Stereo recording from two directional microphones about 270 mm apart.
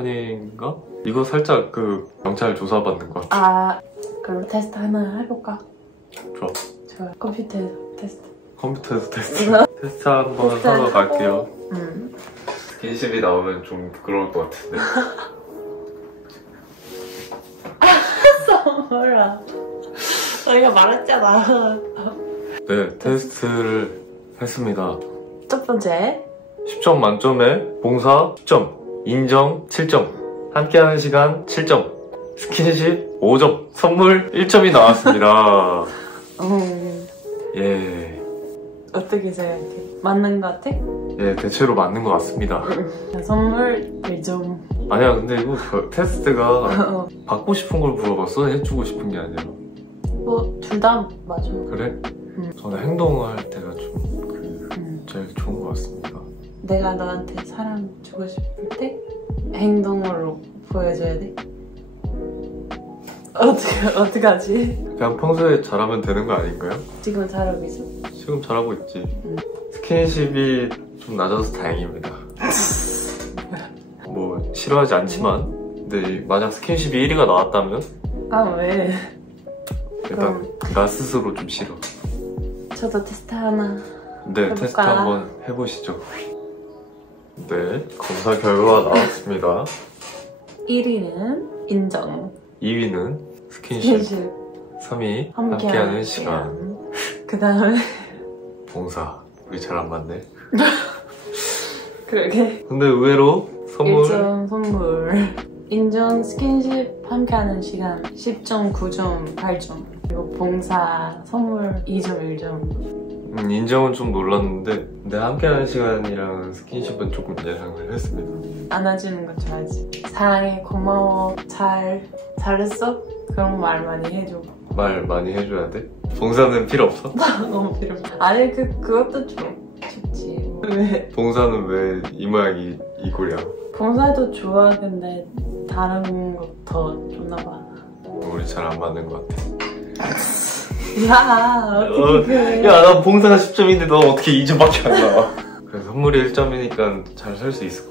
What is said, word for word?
되는가? 이거 살짝 그 경찰 조사받는 것 같아. 아, 그럼 테스트 하나 해볼까? 좋아. 좋아. 컴퓨터에서 테스트. 컴퓨터에서 테스트. 테스트 한번 하러 갈게요. 응. 스킨십이 나오면 좀 부끄러울 것 같은데. 몰라. 너희가 말했잖아. 네, 테스트를 했습니다. 첫 번째. 십 점 만점에 봉사 십 점, 인정 칠 점, 함께하는 시간 칠 점, 스킨십 오 점, 선물 일 점이 나왔습니다. 음. 예. 어떻게 생각해? 맞는 것 같아? 예, 대체로 맞는 것 같습니다. 선물 일 점. 아니야, 근데 이거 테스트가 받고 싶은 걸 물어봤어? 해주고 싶은 게 아니라. 뭐, 둘 다 맞아. 그래? 응. 저는 행동할 때가 좀 그, 응. 제일 좋은 것 같습니다. 내가 너한테 사랑 주고 싶을 때 행동으로 보여줘야 돼? 어떻게, 어떻게 하지? 그냥 평소에 잘하면 되는 거 아닌가요? 지금 잘하고 있어? 지금 잘하고 있지. 응. 스킨십이 좀 낮아서 다행입니다. 뭐 싫어하지 않지만 근데 만약 스킨십이 일 위가 나왔다면? 아 왜? 일단 그럼... 나 스스로 좀 싫어. 저도 테스트 하나 네 해볼까? 테스트 한번 해보시죠. 네, 검사 결과가 나왔습니다. 일 위는 인정, 이 위는 스킨십, 스킨십. 삼 위 함께하는, 함께하는 시간, 그 다음에 봉사. 우리 잘 안 맞네. 그러게. 근데 의외로 선물 일 점 선물, 인정, 스킨십, 함께하는 시간 십 점, 구 점, 팔 점, 그리고 봉사 선물 이 점, 일 점. 음, 인정은 좀 놀랐는데 근데 함께하는 시간이랑 스킨십은 조금 예상을 했습니다. 안아주는 거 좋아하지. 사랑해, 고마워, 잘 잘했어? 그런 말 많이 해줘. 말 많이 해줘야 돼? 봉사는 필요 없어? 너무 필요 없어. 아니 그, 그것도 좀 좋지. 왜? 봉사는 왜 이 모양이 이 꼴이야? 봉사도 좋아. 근데 다른 거 더 좋나 봐. 우리 잘 안 맞는 것 같아. 야 어떻게 그래. 야 난 봉사가 십 점인데 너 어떻게 이 점밖에 안 나와. 그래서 선물이 일 점이니까 잘 살 수 있을 것 같아.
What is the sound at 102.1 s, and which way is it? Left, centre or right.
Speech, centre.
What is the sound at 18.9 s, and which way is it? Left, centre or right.
Music, right.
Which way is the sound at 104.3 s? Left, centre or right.
Centre.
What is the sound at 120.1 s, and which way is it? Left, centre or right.
A woman's voice, centre.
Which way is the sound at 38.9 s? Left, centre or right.
Centre.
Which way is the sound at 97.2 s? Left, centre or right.
Centre.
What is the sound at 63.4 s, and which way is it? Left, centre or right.
A woman's voice, centre.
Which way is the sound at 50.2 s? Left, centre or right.
Centre.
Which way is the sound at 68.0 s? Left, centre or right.
Centre.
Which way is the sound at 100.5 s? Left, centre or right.
Centre.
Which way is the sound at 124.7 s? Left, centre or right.
Centre.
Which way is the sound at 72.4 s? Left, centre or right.
Centre.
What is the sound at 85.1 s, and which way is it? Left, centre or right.
Speech, centre.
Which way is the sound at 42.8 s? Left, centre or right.
Centre.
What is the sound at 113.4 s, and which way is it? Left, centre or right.
A man's voice, centre.